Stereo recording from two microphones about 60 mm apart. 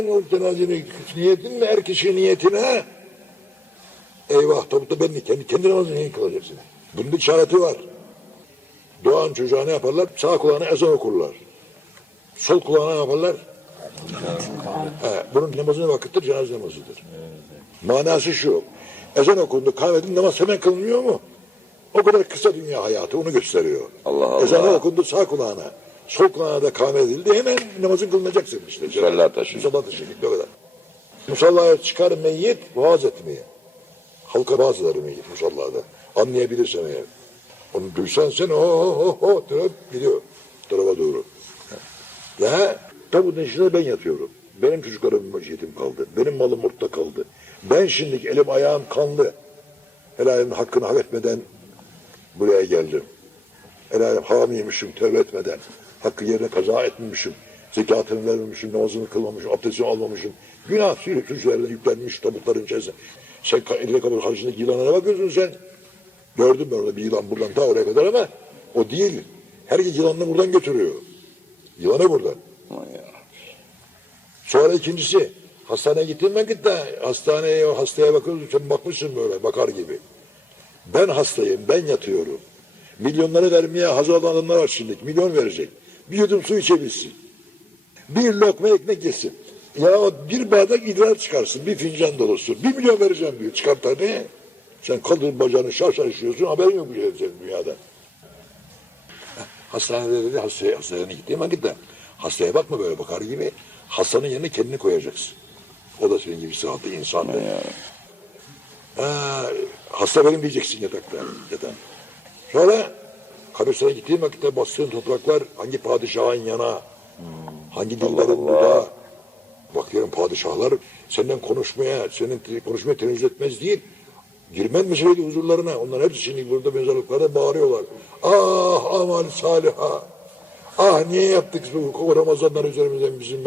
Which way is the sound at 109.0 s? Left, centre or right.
Right.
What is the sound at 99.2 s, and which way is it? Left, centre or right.
A man's voice, right.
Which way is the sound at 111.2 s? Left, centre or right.
Right.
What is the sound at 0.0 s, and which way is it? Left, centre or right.
A man's voice, right.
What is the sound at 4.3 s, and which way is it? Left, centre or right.
A man's voice, right.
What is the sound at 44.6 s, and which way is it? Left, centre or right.
A man's voice, right.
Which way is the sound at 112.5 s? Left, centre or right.
Right.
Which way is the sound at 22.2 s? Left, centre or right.
Right.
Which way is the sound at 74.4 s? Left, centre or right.
Right.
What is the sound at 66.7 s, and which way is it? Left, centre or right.
A man's voice, right.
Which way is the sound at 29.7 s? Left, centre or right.
Right.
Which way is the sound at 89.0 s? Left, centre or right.
Right.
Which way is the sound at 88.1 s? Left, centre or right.
Right.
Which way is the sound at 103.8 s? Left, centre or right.
Right.